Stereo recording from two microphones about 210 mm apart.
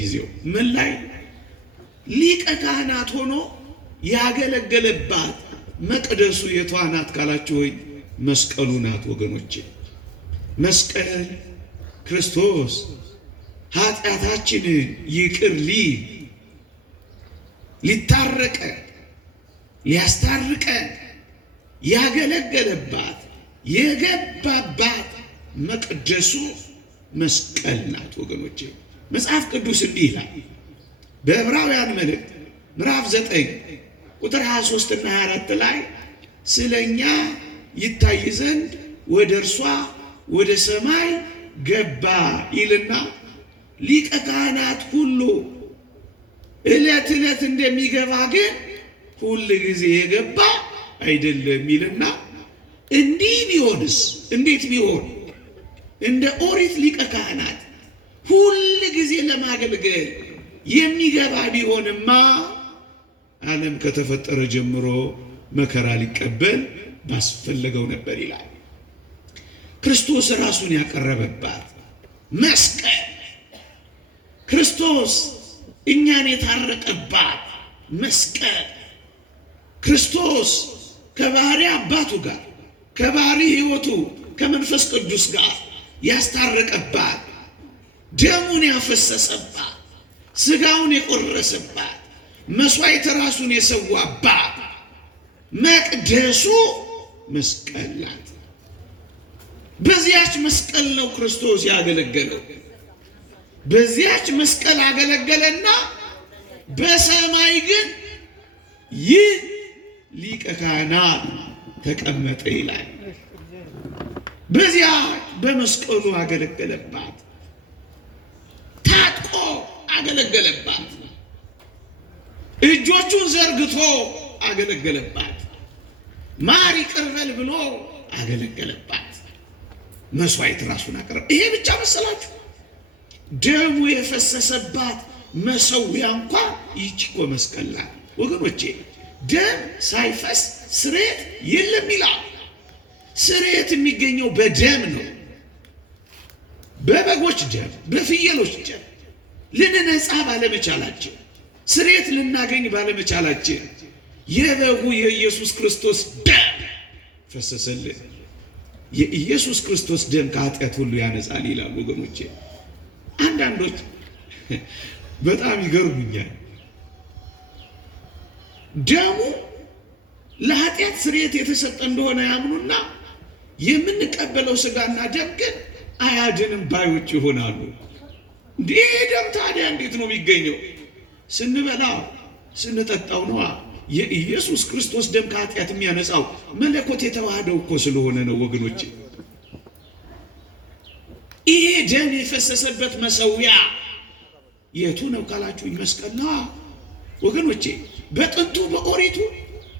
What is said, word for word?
ጊዜው ምን ላይ ሊቀ ካህናት ሆኖ ያገለገለባት መቅደሱ የቷ ናት ካላችሁ ወይ መስቀሉ ናት ወገኖቼ። መስቀል ክርስቶስ ኃጢአታችን ይቅር ሊል ሊታረቀ ሊያስታርቀ ያገለገለባት የገባባት መቅደሱ መስቀል ናት ወገኖቼ። መጽሐፍ ቅዱስ እንዲህ ይላል በዕብራውያን መልእክት ምዕራፍ ዘጠኝ ቁጥር ሃያ ሦስት እና ሃያ አራት ላይ ስለኛ ይታይ ዘንድ ወደ እርሷ ወደ ሰማይ ገባ ይልና ሊቀ ካህናት ሁሉ ዕለት ዕለት እንደሚገባ ግን ሁሉ ጊዜ የገባ አይደለም ይልና እንዲህ ቢሆንስ እንዴት ቢሆን እንደ ኦሪት ሊቀ ካህናት ሁሉ ጊዜ ለማገልገል የሚገባ ቢሆንማ ዓለም ከተፈጠረ ጀምሮ መከራ ሊቀበል ባስፈለገው ነበር ይላል። ክርስቶስ ራሱን ያቀረበባት መስቀል፣ ክርስቶስ እኛን የታረቀባት መስቀል፣ ክርስቶስ ከባህሪ አባቱ ጋር ከባህሪ ሕይወቱ ከመንፈስ ቅዱስ ጋር ያስታረቀባት ደሙን ያፈሰሰባት ስጋውን የቆረሰባት መስዋዕት ራሱን የሰዋባት መቅደሱ መስቀል ናት። በዚያች መስቀል ነው ክርስቶስ ያገለገለው። በዚያች መስቀል አገለገለና በሰማይ ግን ይህ ሊቀ ካህናት ተቀመጠ ይላል። በዚያ በመስቀሉ አገለገለባት፣ ታጥቆ አገለገለባት፣ እጆቹን ዘርግቶ አገለገለባት፣ ማር ይቅር በል ብሎ አገለገለባት። መስዋዕት ራሱን አቀረበ። ይሄ ብቻ መሰላችሁ? ደሙ የፈሰሰባት መሰዊያ እንኳን ይህች እኮ መስቀል ናት ወገኖቼ። ደም ሳይፈስ ስርየት የለም ይላል። ስርየት የሚገኘው በደም ነው። በበጎች ደም፣ በፍየሎች ደም ልንነጻ ባለመቻላችን፣ ስርየት ልናገኝ ባለመቻላችን የበጉ የኢየሱስ ክርስቶስ ደም ፈሰሰልን። የኢየሱስ ክርስቶስ ደም ከኃጢአት ሁሉ ያነጻል ይላል ወገኖቼ። አንዳንዶች በጣም ይገርሙኛል። ደሙ ለኃጢአት ስርየት የተሰጠ እንደሆነ ያምኑና የምንቀበለው ስጋና ደም ግን አያድንም ባዮች ይሆናሉ። እንዴ ደም ታዲያ እንዴት ነው የሚገኘው? ስንበላው ስንጠጣው ነው። የኢየሱስ ክርስቶስ ደም ከኃጢአት የሚያነጻው መለኮት የተዋሃደው እኮ ስለሆነ ነው ወገኖቼ። ይሄ ደም የፈሰሰበት መሰዊያ የቱ ነው ካላችሁኝ መስቀል ነው ወገኖቼ። በጥንቱ በኦሪቱ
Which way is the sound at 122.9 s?
40° left (ahead or behind).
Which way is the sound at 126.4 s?
35° left (ahead or behind).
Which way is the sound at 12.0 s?
35° left (ahead or behind).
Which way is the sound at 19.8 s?
40° left (ahead or behind).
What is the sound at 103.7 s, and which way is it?
Speech, 35° left (ahead or behind).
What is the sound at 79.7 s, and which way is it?
Speech, 35° left (ahead or behind).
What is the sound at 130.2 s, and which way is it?
A man's voice, 40° left (ahead or behind).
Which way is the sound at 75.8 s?
35° left (ahead or behind).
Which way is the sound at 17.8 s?
35° left (ahead or behind).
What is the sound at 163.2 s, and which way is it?
A man's voice, 40° left (ahead or behind).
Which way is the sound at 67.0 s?
35° left (ahead or behind).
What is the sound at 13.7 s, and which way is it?
A man's voice, 40° left (ahead or behind).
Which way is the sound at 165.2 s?
40° left (ahead or behind).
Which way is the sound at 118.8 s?
35° left (ahead or behind).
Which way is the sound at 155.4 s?
35° left (ahead or behind).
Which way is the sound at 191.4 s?
40° left (ahead or behind).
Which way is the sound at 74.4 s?
40° left (ahead or behind).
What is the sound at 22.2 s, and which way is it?
Speech, 35° left (ahead or behind).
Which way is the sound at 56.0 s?
40° left (ahead or behind).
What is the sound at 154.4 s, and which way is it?
A man's voice, 40° left (ahead or behind).